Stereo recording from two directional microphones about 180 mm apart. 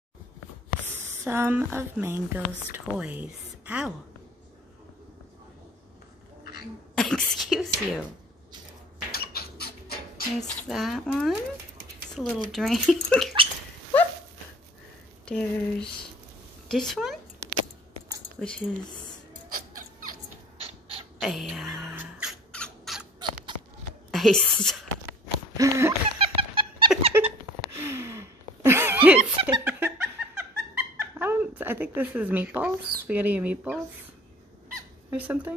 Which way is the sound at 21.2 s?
Centre (ahead or behind).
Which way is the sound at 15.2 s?
5° left (ahead or behind).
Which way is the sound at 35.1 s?
10° right (ahead or behind).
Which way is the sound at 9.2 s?
60° left (ahead or behind).